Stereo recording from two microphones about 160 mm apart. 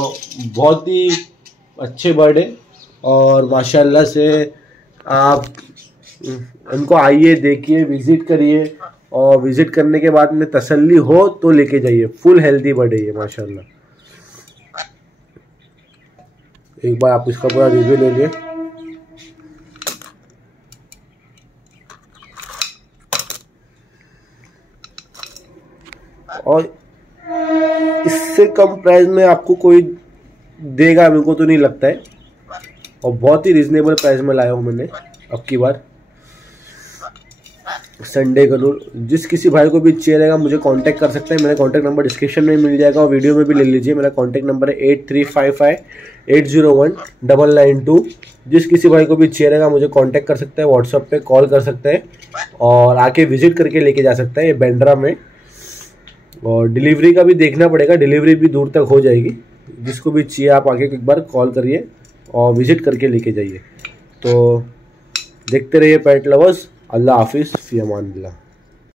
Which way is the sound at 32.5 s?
20° right (ahead or behind).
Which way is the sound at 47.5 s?
10° right (ahead or behind).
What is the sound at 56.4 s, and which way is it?
Speech, 10° right (ahead or behind).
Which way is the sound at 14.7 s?
15° right (ahead or behind).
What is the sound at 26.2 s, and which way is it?
Speech, 20° right (ahead or behind).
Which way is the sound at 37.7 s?
20° right (ahead or behind).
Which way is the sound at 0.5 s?
20° left (ahead or behind).